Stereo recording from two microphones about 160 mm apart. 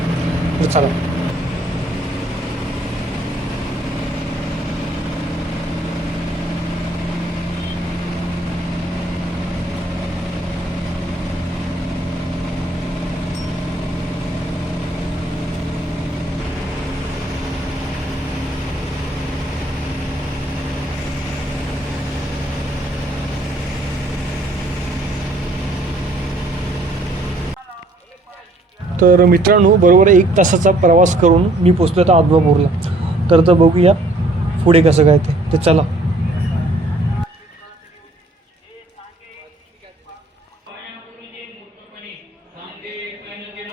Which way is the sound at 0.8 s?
45° right (ahead or behind).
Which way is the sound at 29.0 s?
65° right (ahead or behind).